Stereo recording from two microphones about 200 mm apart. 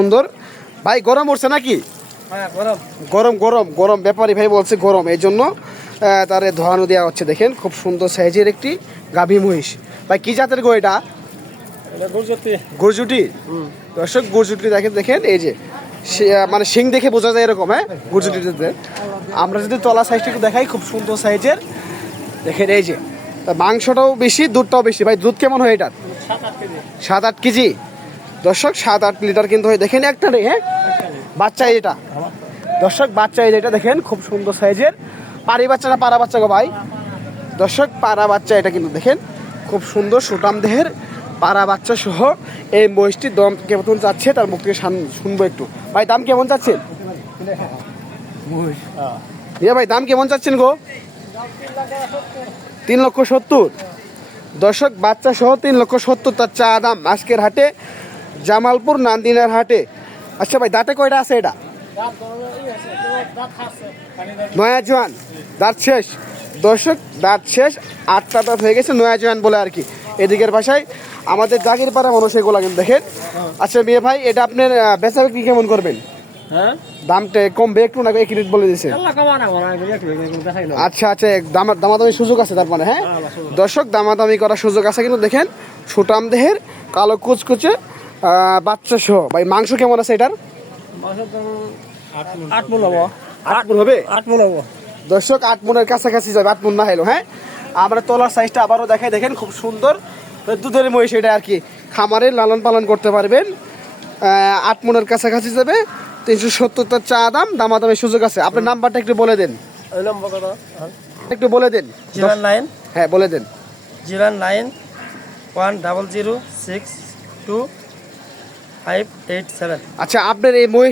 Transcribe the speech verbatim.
সুন্দর ভাই গরম উঠছে নাকি? হ্যাঁ গরম গরম গরম গরম ব্যাপারী ভাই বলছে গরম, এই জন্য তারে ধোয়ানো দেওয়া হচ্ছে। দেখেন খুব সুন্দর সাইজের একটি গাভী মহিষ। ভাই কি জাতের গো এটা? গুরজুটি। দর্শক গুরজুটি দেখেন, দেখেন এই যে মানে শিং দেখে বোঝা যায় এরকম। হ্যাঁ গুরজুটিতে আমরা যদি তলা সাইজটা একটু দেখাই, খুব সুন্দর সাইজের দেখেন এই যে, মাংসটাও বেশি দুধটাও বেশি। ভাই দুধ কেমন হয় এটার? সাত আট কেজি। দর্শক সাত আট লিটার কিন্তু হয়। দেখেন একটা নেই। হ্যাঁ বাচ্চা এটা দর্শক, বাচ্চা এটা দেখেন খুব সুন্দর সাইজের। পারি বাচ্চা না পাড়া বাচ্চা গো ভাই? দর্শক পাড়া বাচ্চা এটা কিন্তু দেখেন খুব সুন্দর সুটাম দেহের পাড়া বাচ্চা সহ এই মহিষটির দাম কেমন যাচ্ছে তার মুখ থেকে শুনবো একটু। ভাই দাম কেমন চাচ্ছেন? ভাই দাম কেমন চাচ্ছেন গো? তিন লক্ষ সত্তর। দর্শক বাচ্চা সহ তিন লক্ষ সত্তর তার চা দাম আজকের হাটে, জামালপুর নান্দিনার হাটে। আচ্ছা ভাই দাঁতে কয়টা আছে এটা? নয়া জোয়ান দাঁত শেষ। দর্শক দাঁত শেষ, আটটা দাঁত হয়ে গেছে, নয়া জোয়ান বলে আর কি এদিকের ভাষায়। আমাদের জাগির পাড়া মানুষ এগুলো কিন্তু দেখেন। আচ্ছা মেয়ে ভাই এটা আপনার বেচা বিক্রি কেমন করবেন? হ্যাঁ দামটা কমবে একটু না এক রেট বলে দিয়েছে? আচ্ছা আচ্ছা দামাদামি সুযোগ আছে তার মানে? হ্যাঁ দর্শক দামাদামি করার সুযোগ আছে কিন্তু দেখেন সুটাম দেহের কালো কুচকুচে বাচ্চা সহ। ভাই মাংস কেমন আছে এটার? আট মন হবে। আট মন হবে? আট মন হবে দর্শক, আট মনের কাছাকাছি যাবে, আট মন না হলো। হ্যাঁ আমরা তলার সাইজটা আবারও দেখাই, দেখেন খুব সুন্দর দুধের মহিষ এটা আর কি, খামারে লালন পালন করতে পারবেন। আট মনের কাছাকাছি যাবে, তিনশো সত্তর তার চা দাম, দামাদামের সুযোগ আছে। আপনার নাম্বারটা একটু বলে দেন। একটু বলে দেন। জিরো নাইন হ্যাঁ বলে দেন। Zero nine one double zero six two five eight seven. আচ্ছা আপনার এই মহিষ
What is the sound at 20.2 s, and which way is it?
Speech, centre (ahead or behind).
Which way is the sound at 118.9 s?
Centre (ahead or behind).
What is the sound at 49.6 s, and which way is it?
Speech, 10° right (ahead or behind).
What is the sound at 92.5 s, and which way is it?
Speech, 50° left (ahead or behind).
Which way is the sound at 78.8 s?
60° left (ahead or behind).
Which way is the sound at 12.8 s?
Centre (ahead or behind).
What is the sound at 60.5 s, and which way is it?
Speech, 10° left (ahead or behind).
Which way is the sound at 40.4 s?
Centre (ahead or behind).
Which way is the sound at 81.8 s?
20° left (ahead or behind).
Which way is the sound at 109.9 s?
10° left (ahead or behind).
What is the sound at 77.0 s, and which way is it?
Speech, 10° left (ahead or behind).